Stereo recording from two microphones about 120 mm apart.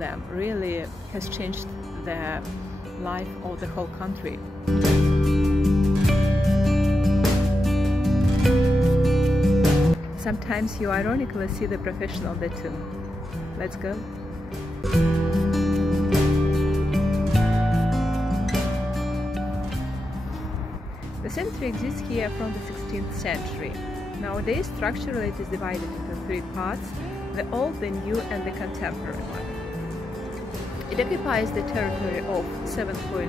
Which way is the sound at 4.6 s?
Centre (ahead or behind).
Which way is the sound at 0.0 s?
20° right (ahead or behind).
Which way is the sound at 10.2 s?
5° right (ahead or behind).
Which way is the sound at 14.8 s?
Centre (ahead or behind).